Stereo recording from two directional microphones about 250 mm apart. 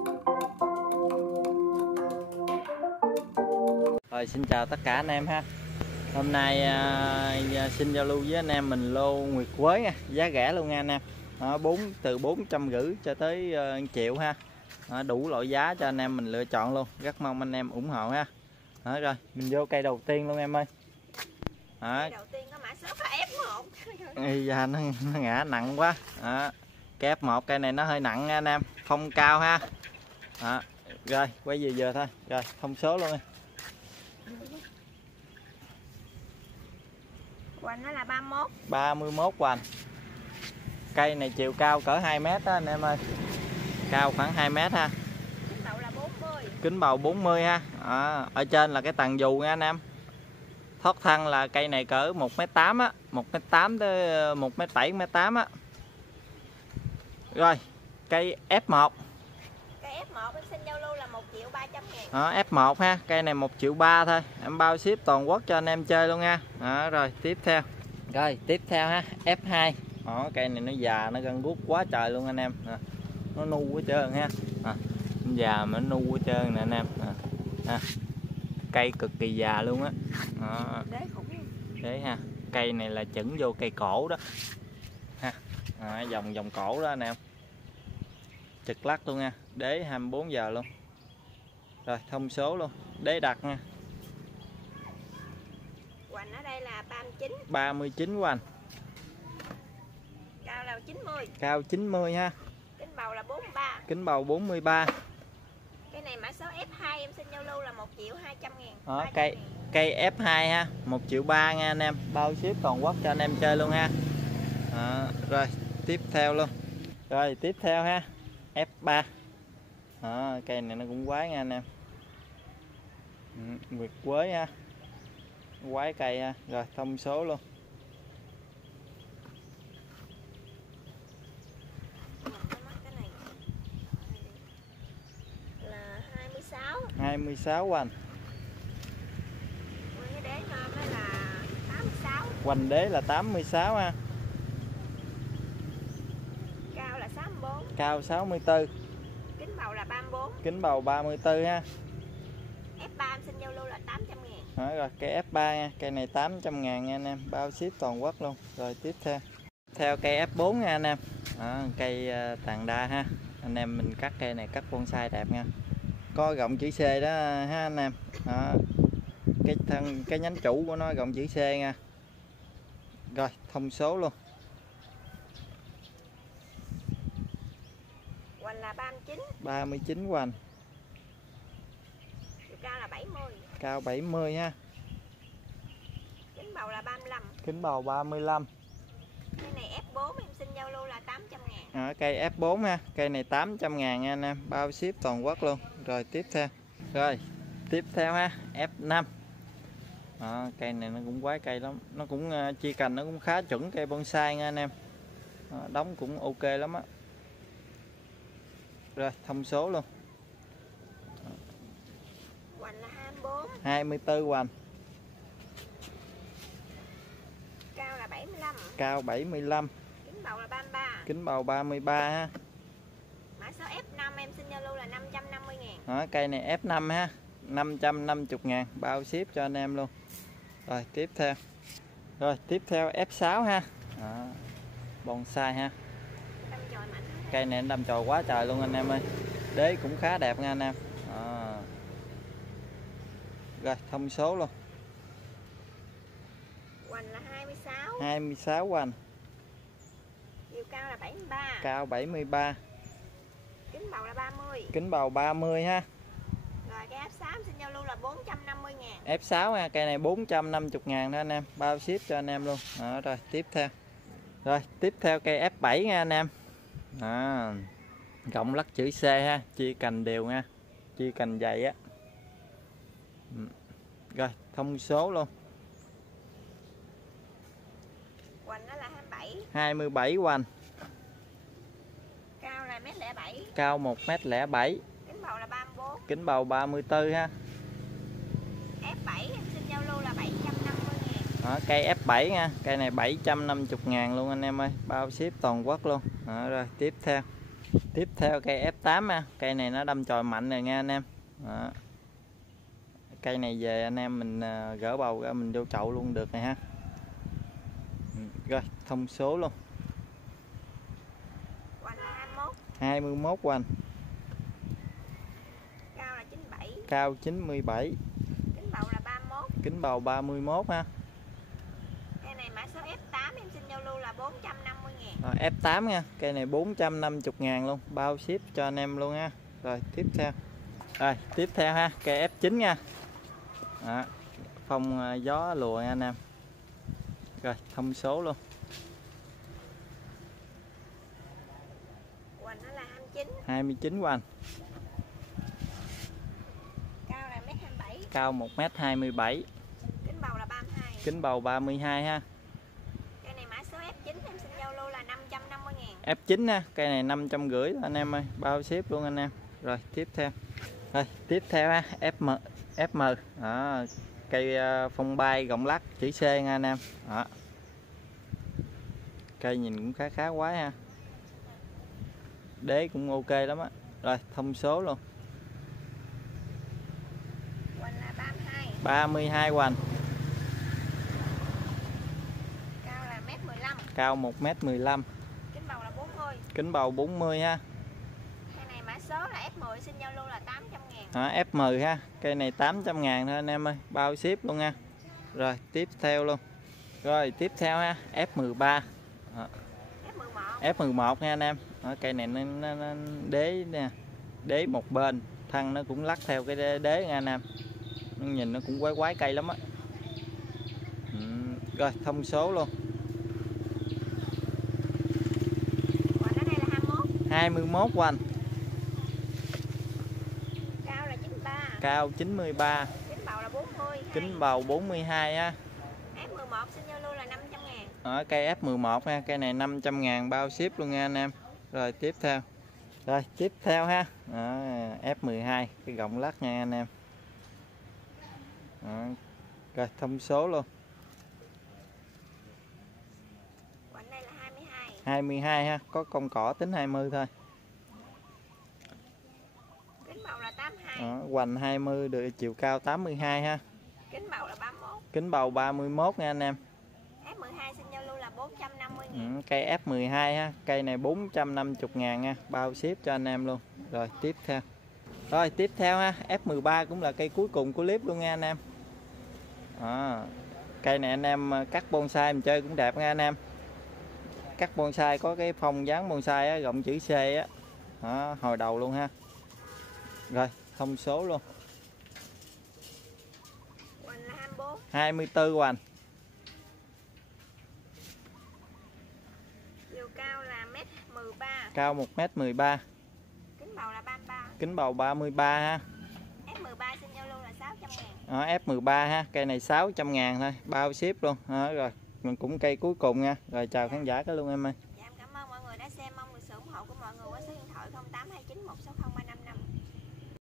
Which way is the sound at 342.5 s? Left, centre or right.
Centre.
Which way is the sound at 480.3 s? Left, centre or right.
Centre.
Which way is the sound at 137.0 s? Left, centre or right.
Centre.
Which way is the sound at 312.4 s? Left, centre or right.
Centre.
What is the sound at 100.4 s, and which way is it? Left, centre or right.
A woman's voice, centre.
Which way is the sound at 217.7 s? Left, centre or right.
Centre.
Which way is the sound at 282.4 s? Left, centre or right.
Centre.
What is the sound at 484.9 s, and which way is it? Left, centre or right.
Speech, centre.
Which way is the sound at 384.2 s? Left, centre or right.
Centre.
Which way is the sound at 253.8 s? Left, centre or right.
Centre.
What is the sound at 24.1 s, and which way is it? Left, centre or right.
Speech, centre.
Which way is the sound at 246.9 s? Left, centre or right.
Centre.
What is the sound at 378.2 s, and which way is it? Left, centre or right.
Vehicle, centre.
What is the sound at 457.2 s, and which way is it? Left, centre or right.
Vehicle, centre.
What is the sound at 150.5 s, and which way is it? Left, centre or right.
Speech, centre.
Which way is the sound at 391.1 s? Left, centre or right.
Centre.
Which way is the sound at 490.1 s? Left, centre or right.
Centre.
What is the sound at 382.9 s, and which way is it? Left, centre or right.
Vehicle, centre.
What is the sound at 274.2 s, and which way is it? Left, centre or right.
Speech, centre.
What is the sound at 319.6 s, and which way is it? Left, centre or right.
Speech, centre.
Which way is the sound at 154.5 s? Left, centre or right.
Centre.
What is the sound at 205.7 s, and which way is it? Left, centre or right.
Speech, centre.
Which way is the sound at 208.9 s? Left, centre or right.
Centre.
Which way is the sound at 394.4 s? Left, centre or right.
Centre.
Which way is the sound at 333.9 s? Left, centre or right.
Centre.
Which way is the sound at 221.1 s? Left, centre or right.
Centre.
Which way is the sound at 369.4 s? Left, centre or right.
Centre.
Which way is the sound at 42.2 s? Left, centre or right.
Centre.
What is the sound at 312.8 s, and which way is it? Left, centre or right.
Speech, centre.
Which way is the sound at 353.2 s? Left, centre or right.
Centre.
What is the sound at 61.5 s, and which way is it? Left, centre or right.
Speech, centre.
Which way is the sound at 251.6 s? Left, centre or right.
Centre.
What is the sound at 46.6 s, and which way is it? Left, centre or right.
Speech, centre.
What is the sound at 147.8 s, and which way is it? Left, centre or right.
Speech, centre.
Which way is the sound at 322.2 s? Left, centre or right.
Centre.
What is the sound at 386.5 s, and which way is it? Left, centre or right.
Speech, centre.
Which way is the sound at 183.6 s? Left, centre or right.
Centre.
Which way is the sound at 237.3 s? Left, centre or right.
Centre.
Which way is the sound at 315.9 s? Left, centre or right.
Centre.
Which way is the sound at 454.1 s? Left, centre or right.
Centre.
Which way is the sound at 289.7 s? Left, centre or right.
Centre.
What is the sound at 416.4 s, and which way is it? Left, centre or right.
Vehicle, centre.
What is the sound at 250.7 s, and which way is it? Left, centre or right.
Speech, centre.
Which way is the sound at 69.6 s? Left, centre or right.
Centre.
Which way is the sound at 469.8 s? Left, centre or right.
Centre.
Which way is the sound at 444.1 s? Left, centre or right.
Centre.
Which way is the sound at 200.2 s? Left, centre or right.
Centre.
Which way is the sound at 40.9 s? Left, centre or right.
Centre.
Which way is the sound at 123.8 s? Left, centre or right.
Centre.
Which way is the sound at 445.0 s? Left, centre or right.
Centre.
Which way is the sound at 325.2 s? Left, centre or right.
Centre.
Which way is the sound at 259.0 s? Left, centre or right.
Centre.